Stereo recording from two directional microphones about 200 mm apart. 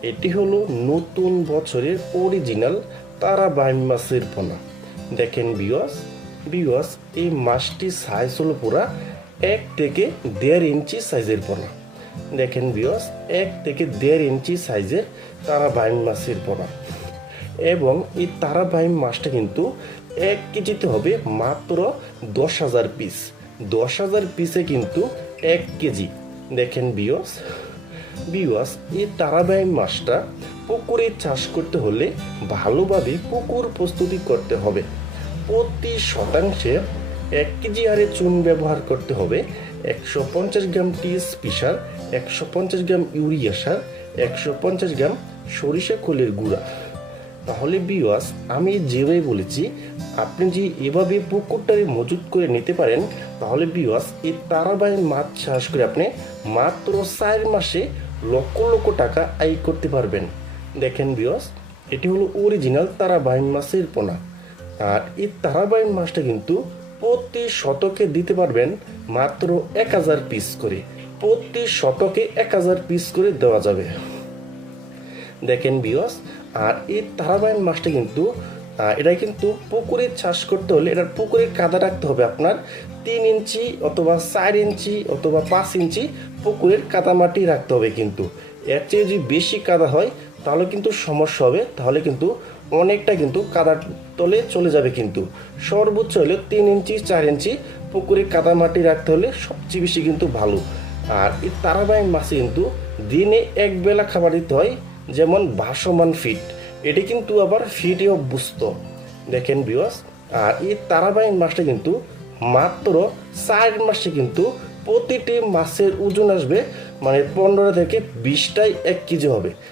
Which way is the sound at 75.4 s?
20° right (ahead or behind).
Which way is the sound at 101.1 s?
20° right (ahead or behind).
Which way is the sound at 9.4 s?
20° right (ahead or behind).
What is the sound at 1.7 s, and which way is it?
Speech, 20° right (ahead or behind).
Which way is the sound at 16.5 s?
35° right (ahead or behind).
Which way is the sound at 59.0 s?
20° right (ahead or behind).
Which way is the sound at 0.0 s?
20° right (ahead or behind).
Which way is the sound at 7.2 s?
20° right (ahead or behind).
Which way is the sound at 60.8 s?
20° right (ahead or behind).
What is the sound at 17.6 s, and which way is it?
Speech, 20° right (ahead or behind).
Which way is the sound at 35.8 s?
20° right (ahead or behind).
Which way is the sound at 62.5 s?
20° right (ahead or behind).